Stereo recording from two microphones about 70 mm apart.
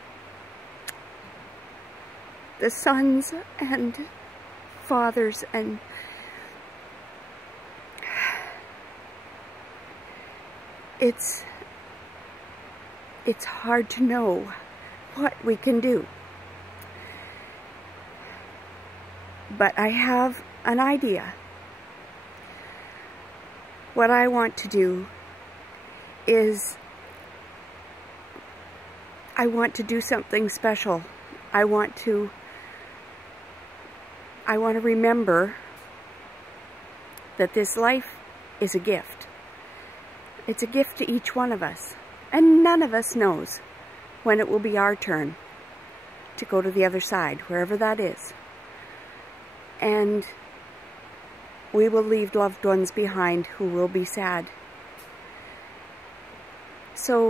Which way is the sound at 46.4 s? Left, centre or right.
Left.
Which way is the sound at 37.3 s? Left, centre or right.
Left.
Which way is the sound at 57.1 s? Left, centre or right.
Left.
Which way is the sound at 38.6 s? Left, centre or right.
Left.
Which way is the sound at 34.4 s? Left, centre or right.
Left.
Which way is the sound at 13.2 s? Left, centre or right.
Left.